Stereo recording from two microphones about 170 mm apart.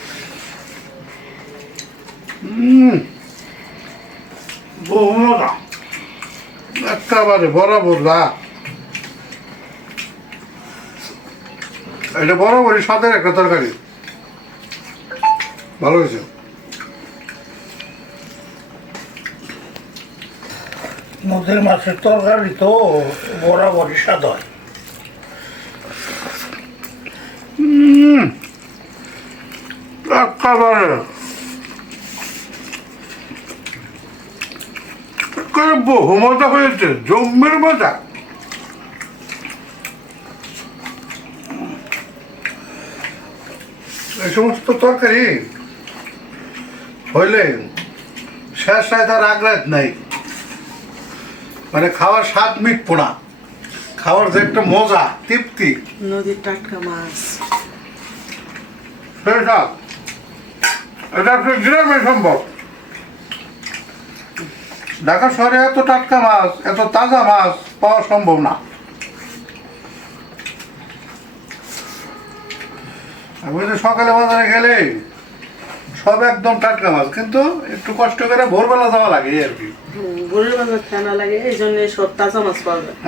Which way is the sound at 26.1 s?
10° right (ahead or behind).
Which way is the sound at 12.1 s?
5° right (ahead or behind).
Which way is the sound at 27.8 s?
5° right (ahead or behind).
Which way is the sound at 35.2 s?
10° right (ahead or behind).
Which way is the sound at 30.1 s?
5° right (ahead or behind).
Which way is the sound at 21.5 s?
75° left (ahead or behind).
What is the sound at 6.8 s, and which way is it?
Speech, 5° right (ahead or behind).